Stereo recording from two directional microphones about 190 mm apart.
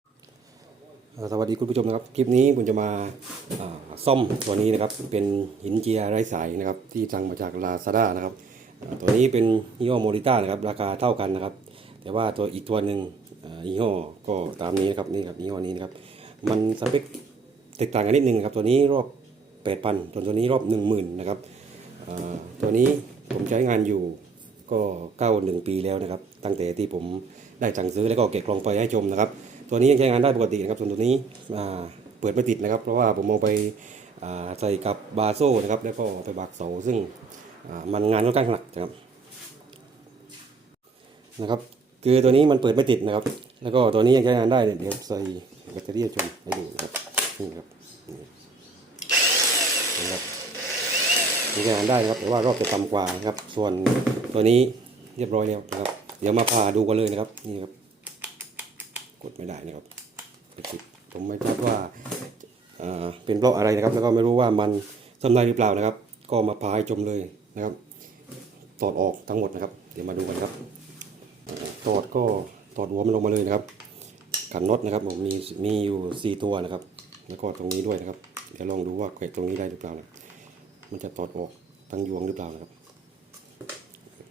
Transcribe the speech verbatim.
สวัสดีคุณผู้ชมนะครับคลิปนี้ผมจะมาซ่อมตัวนี้นะครับเป็นหินเจียไร้สายนะครับที่สั่งมาจาก Lazada นะครับตัวนี้เป็นยี่ห้อโมริต้านะครับราคาเท่ากันนะครับแต่ว่าตัวอีกตัวหนึ่งยี่ห้อก็ตามนี้นะครับนี่ครับยี่ห้อนี้นะครับมันสเปคแตกต่างกันนิดนึงครับตัวนี้รอบ แปดพัน ส่วนตัวนี้รอบ หนึ่งหมื่น นะครับตัวนี้ผมใช้งานอยู่ก็เก้าหนึ่งปีแล้วนะครับตั้งแต่ที่ผมได้สั่งซื้อแล้วก็เก็บกล่องไปให้ชมนะครับตัวนี้ยังใช้งานได้ปกตินะครับส่วนตัวนี้เปิดไม่ติดนะครับเพราะว่าผมเอาไปใส่กับบาโซ่นะครับแล้วก็ไปบากเสาซึ่งมันงานค่อนข้างหนักนะครับนะครับคือตัวนี้มันเปิดไม่ติดนะครับแล้วก็ตัวนี้ยังใช้งานได้เนี่ยเดี๋ยวใส่แบตเตอรี่ชมให้ดูนะครับนี่ครับนะครับยังใช้งานได้นะครับแต่ว่ารอบจะต่ำกว่านะครับส่วนตัวนี้เรียบร้อยแล้วนะครับเดี๋ยวมาพาดูกันเลยนะครับนี่ครับกดไม่ได้นะครับผมไม่ทราบว่าเป็นเพราะอะไรนะครับแล้วก็ไม่รู้ว่ามันซ่อมได้หรือเปล่านะครับก็มาพาให้ชมเลยนะครับถอดออกทั้งหมดนะครับเดี๋ยวมาดูกันครับถอดก็ถอดหัวมันลงมาเลยนะครับขันน็อตนะครับผมมีมีอยู่สี่ตัวนะครับแล้วก็ตรงนี้ด้วยนะครับเดี๋ยวลองดูว่าแกะตรงนี้ได้หรือเปล่านะมันจะถอดออกทั้งยวงหรือเปล่านะครับ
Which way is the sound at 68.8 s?
50° right (ahead or behind).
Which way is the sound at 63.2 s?
20° right (ahead or behind).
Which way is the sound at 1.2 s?
20° right (ahead or behind).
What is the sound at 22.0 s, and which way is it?
Speech, 40° right (ahead or behind).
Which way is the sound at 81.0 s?
40° right (ahead or behind).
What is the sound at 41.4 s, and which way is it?
Speech, 20° right (ahead or behind).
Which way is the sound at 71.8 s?
50° right (ahead or behind).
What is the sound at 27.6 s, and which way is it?
Speech, 40° right (ahead or behind).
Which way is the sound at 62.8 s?
35° right (ahead or behind).